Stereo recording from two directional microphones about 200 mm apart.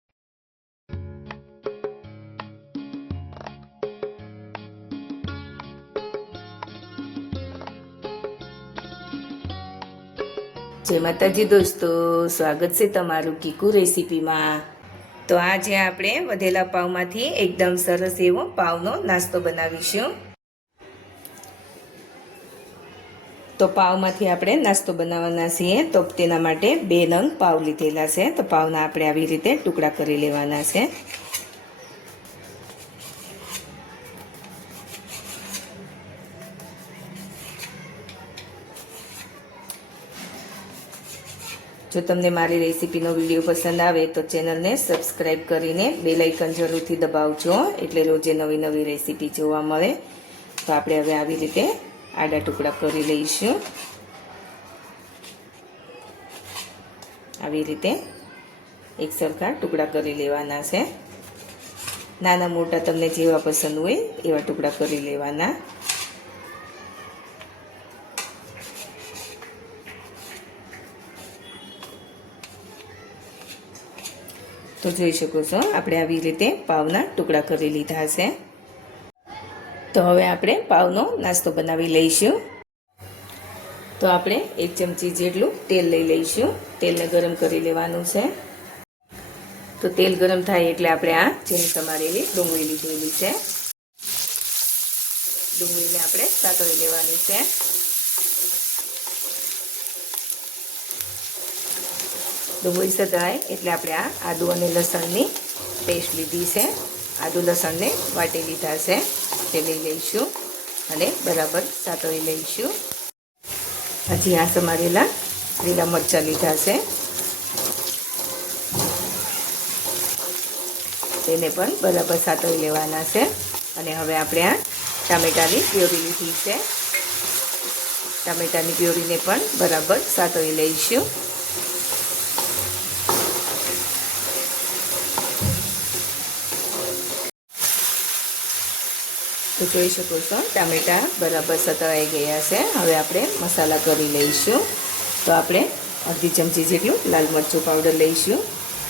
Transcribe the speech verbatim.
જય માતાજી દોસ્તો, સ્વાગત છે તમારું કીકુ રેસીપીમાં। તો આજે આપણે વધેલા પાવમાંથી એકદમ સરસ એવો પાવનો નાસ્તો બનાવીશું। તો પાવમાંથી આપણે નાસ્તો બનાવવાના છીએ, તો તેના માટે બે નંગ પાવ લીધેલા છે। તો પાવના આપણે આવી રીતે ટુકડા કરી લેવાના છે। જો તમને મારી રેસીપીનો વિડીયો પસંદ આવે તો ચેનલને સબસ્ક્રાઈબ કરીને બેલ આઇકન જરૂરથી દબાવજો, એટલે રોજે નવી નવી રેસીપી જોવા મળે। તો આપણે હવે આવી રીતે આડા ટુકડા કરી લઈશું। આવી રીતે એક સરખા ટુકડા કરી લેવાના છે। નાના મોટા તમને જેવા પસંદ હોય એવા ટુકડા કરી લેવાના। તો જોઈ શકો છો આપણે આવી રીતે પાવના ટુકડા કરી લીધા છે। તો હવે આપણે પાવનો નાસ્તો બનાવી લઈશું। તો આપણે એક ચમચી જેટલું તેલ લઈ લઈશું। તેલને ગરમ કરી લેવાનું છે। તો તેલ ગરમ થાય એટલે આપણે આ ઝીણી સમારેલી ડુંગળી લીધેલી છે, ડુંગળીને આપણે સાતળી લેવાની છે। ડુંગળી સતળાય એટલે આપણે આ આદુ અને લસણની પેસ્ટ લીધી છે, આદુ લસણને વાટી લીધા છે, તે લઈ લઈશું અને બરાબર સાતળી લઈશું। હજી આ સમારેલા લીલા મરચાં લીધા છે, તેને પણ બરાબર સાતળી લેવાના છે। અને હવે આપણે આ ટામેટાની પ્યોરી લીધી છે, ટામેટાની પ્યોરીને પણ બરાબર સાતળી લઈશું। તો જોઈ શકો છો ટામેટા બરાબર સતળાઈ ગયા છે। હવે આપણે મસાલા કરી લઈશું। તો આપણે અડધી ચમચી જેટલું લાલ મરચું પાવડર લઈશું,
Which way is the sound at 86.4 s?
35° left (ahead or behind).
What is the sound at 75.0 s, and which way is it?
Speech, 35° left (ahead or behind).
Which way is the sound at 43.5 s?
20° left (ahead or behind).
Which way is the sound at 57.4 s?
30° left (ahead or behind).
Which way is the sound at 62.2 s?
30° left (ahead or behind).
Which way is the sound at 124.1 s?
5° left (ahead or behind).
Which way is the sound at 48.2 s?
30° left (ahead or behind).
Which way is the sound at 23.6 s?
25° left (ahead or behind).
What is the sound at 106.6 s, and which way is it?
Speech, centre (ahead or behind).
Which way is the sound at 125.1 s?
Centre (ahead or behind).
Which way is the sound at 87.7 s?
25° left (ahead or behind).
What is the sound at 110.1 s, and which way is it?
Speech, centre (ahead or behind).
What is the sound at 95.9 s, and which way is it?
Speech, centre (ahead or behind).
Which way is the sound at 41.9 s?
20° left (ahead or behind).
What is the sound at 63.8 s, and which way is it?
Speech, 30° left (ahead or behind).